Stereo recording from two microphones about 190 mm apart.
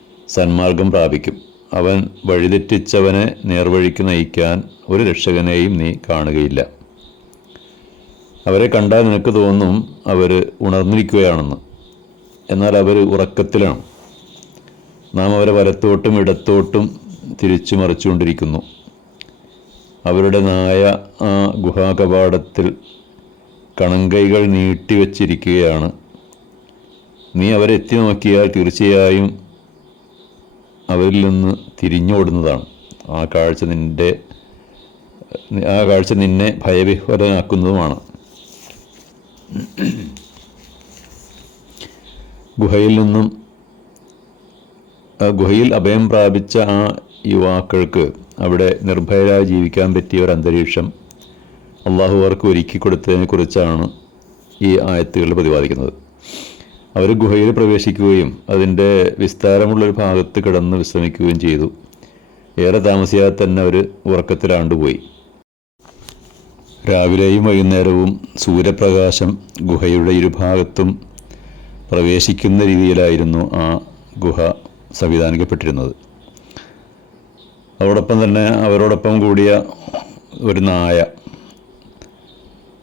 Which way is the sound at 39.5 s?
40° left (ahead or behind).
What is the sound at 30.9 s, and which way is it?
Speech, 40° left (ahead or behind).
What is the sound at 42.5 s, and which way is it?
Speech, 35° left (ahead or behind).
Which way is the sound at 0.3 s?
40° left (ahead or behind).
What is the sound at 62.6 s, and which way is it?
A man's voice, 45° left (ahead or behind).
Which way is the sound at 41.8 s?
35° left (ahead or behind).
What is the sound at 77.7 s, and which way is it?
Speech, 40° left (ahead or behind).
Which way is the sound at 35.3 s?
40° left (ahead or behind).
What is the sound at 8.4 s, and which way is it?
Speech, 40° left (ahead or behind).